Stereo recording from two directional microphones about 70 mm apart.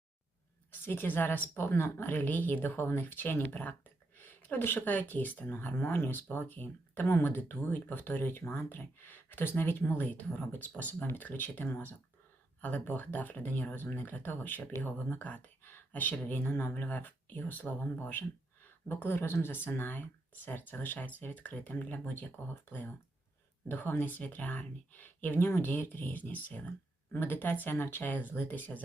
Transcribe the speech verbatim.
В світі зараз повно релігій, духовних вчень і практик. Люди шукають істину, гармонію, спокій, тому медитують, повторюють мантри. Хтось навіть молитву робить способом відключити мозок. Але Бог дав людині розум не для того, щоб його вимикати, а щоб він оновлював його Словом Божим. Бо коли розум засинає, серце лишається відкритим для будь-якого впливу. Духовний світ реальний, і в ньому діють різні сили. Медитація навчає злитися з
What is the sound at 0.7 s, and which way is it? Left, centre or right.
Speech, left.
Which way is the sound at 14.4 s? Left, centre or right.
Left.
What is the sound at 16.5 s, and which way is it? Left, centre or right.
Speech, left.